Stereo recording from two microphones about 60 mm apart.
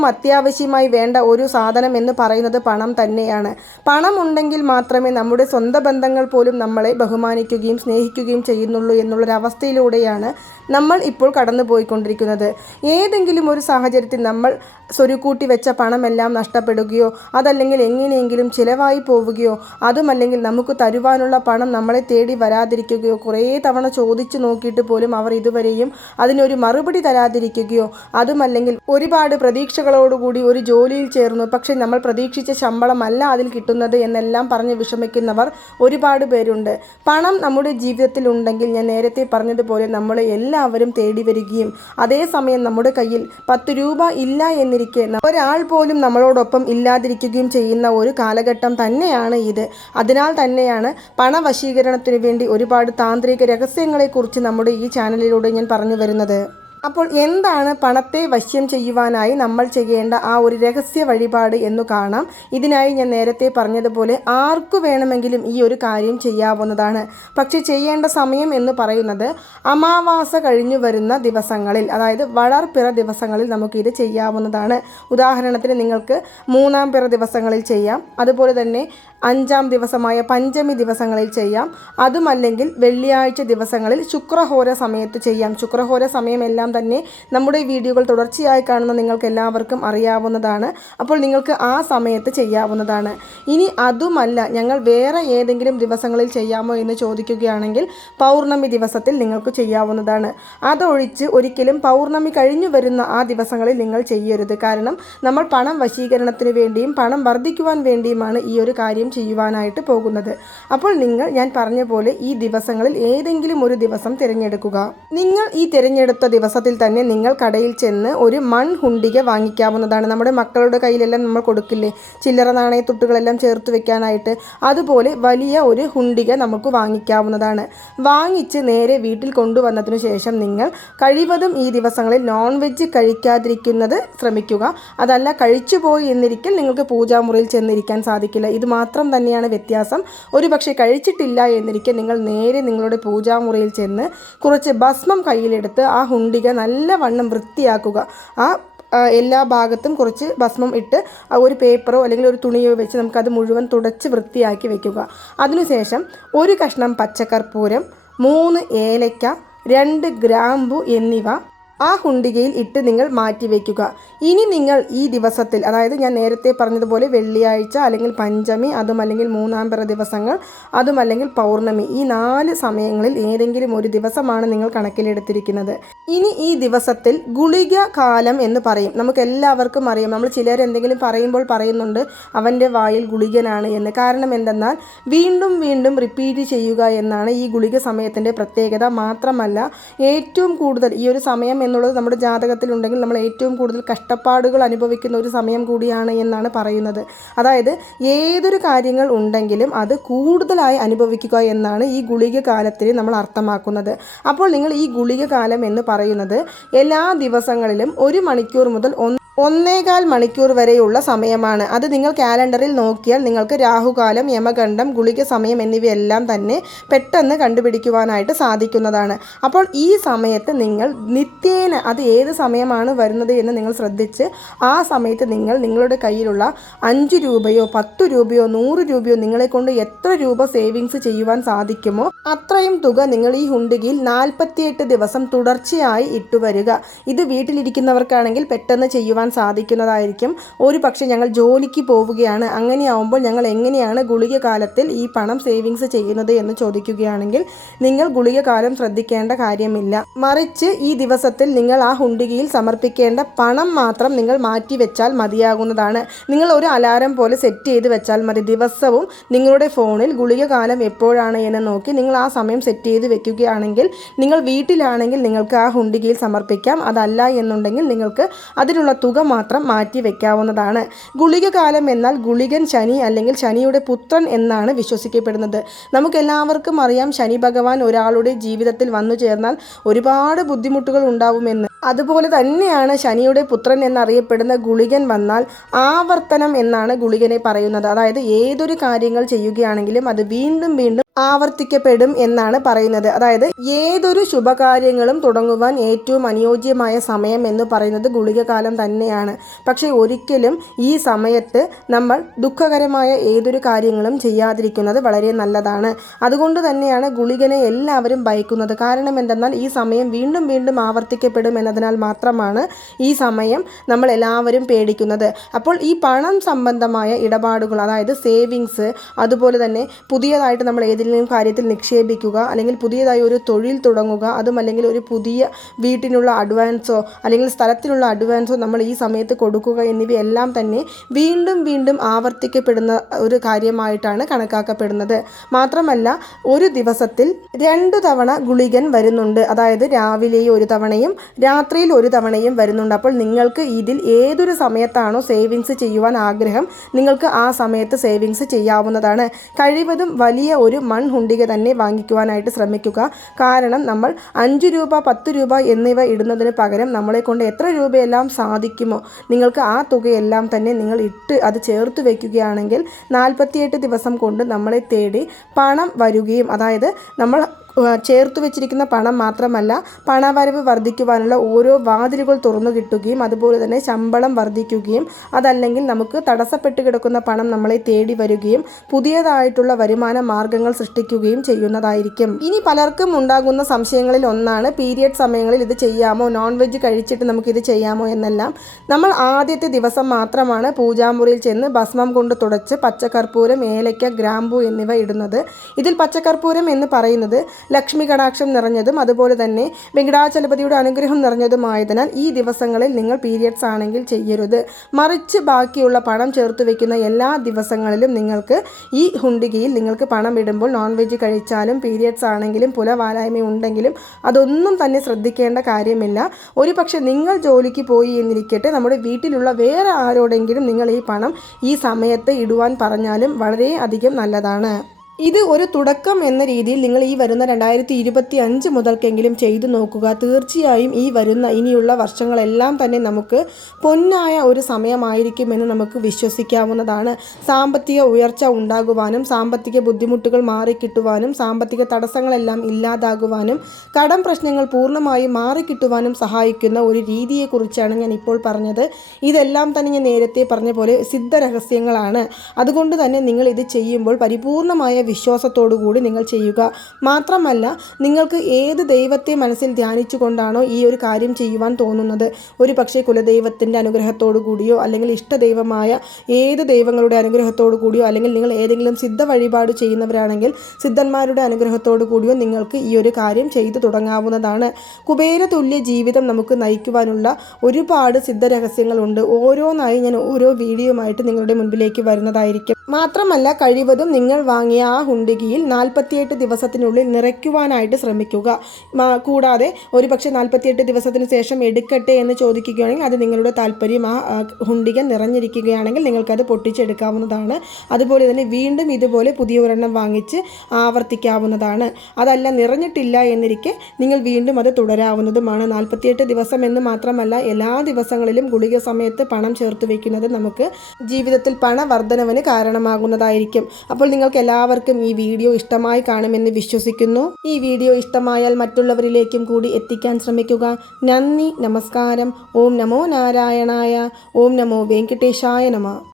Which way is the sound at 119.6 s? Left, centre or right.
Left.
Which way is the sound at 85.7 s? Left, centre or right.
Left.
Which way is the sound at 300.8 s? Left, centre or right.
Left.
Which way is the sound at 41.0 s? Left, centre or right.
Left.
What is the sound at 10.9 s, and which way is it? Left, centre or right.
A woman's voice, left.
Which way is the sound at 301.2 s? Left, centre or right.
Left.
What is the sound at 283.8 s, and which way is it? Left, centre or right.
A woman's voice, left.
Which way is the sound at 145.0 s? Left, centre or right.
Left.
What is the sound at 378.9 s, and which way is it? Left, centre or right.
A woman's voice, left.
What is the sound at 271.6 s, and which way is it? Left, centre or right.
A woman's voice, centre.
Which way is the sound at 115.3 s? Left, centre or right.
Left.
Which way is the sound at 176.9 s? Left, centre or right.
Left.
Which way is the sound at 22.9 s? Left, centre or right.
Left.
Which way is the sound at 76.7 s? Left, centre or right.
Left.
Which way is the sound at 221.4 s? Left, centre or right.
Left.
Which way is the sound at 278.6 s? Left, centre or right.
Centre.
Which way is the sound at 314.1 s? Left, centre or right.
Centre.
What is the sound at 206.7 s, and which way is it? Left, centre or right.
A woman's voice, left.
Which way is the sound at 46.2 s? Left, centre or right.
Left.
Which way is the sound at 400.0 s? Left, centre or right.
Left.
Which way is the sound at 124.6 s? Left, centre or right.
Left.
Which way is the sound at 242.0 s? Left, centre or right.
Left.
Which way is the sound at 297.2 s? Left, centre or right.
Left.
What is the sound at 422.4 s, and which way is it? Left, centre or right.
A woman's voice, left.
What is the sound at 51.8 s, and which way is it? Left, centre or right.
A woman's voice, left.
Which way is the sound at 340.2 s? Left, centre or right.
Left.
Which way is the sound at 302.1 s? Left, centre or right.
Left.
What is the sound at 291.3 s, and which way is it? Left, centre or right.
A woman's voice, left.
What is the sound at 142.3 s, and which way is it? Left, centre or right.
A woman's voice, left.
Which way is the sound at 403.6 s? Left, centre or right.
Left.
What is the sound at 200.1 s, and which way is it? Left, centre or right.
A woman's voice, left.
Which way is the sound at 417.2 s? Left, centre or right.
Left.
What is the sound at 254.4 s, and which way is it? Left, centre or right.
A woman's voice, centre.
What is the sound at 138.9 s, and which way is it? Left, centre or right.
A woman's voice, left.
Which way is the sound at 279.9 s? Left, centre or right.
Centre.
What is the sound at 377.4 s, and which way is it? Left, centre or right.
A woman's voice, left.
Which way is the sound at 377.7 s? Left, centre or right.
Left.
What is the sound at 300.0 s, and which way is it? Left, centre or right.
A woman's voice, left.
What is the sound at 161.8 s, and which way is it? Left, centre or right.
A woman's voice, left.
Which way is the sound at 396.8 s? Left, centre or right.
Left.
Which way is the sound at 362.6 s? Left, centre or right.
Left.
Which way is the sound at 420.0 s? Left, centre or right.
Left.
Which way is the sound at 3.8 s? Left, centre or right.
Left.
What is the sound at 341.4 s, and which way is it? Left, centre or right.
A woman's voice, left.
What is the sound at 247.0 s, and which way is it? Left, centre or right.
Speech, left.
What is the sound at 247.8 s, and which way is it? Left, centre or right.
A woman's voice, left.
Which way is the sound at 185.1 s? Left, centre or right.
Left.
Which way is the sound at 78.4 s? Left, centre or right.
Left.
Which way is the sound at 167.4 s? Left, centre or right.
Left.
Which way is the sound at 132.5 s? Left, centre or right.
Left.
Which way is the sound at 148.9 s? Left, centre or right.
Left.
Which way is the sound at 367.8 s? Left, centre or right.
Left.